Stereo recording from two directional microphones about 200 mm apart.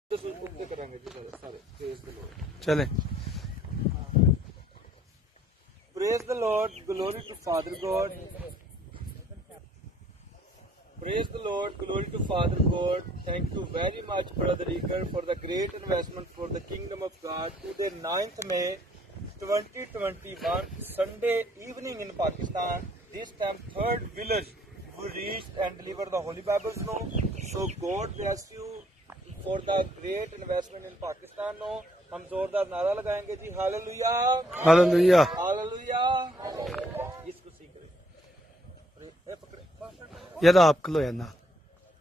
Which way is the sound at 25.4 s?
20° right (ahead or behind).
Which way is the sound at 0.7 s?
35° right (ahead or behind).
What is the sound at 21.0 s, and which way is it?
Speech, 10° right (ahead or behind).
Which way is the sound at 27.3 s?
35° right (ahead or behind).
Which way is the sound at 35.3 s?
20° right (ahead or behind).